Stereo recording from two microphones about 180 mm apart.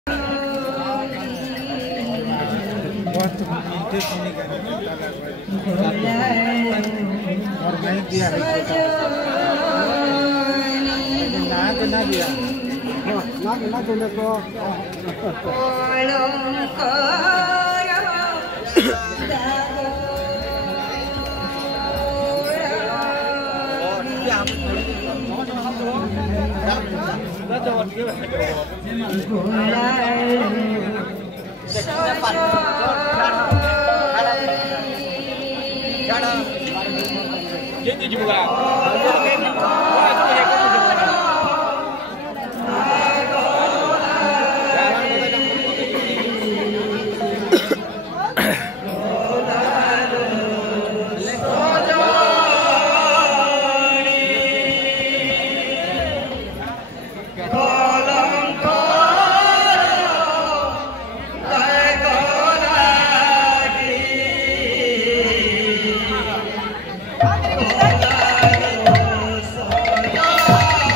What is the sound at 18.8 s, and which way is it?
Chatter, 10° right (ahead or behind).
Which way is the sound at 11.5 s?
40° left (ahead or behind).